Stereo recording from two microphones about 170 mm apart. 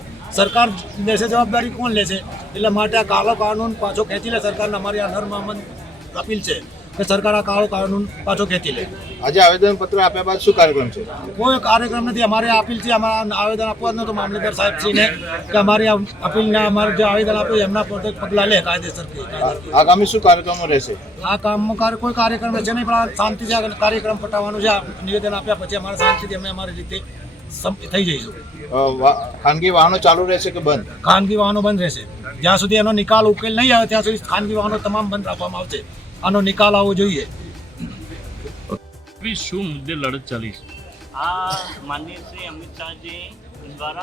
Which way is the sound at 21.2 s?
10° left (ahead or behind).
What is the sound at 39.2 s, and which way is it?
Speech, centre (ahead or behind).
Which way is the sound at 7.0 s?
5° left (ahead or behind).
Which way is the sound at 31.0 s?
5° left (ahead or behind).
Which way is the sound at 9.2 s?
40° left (ahead or behind).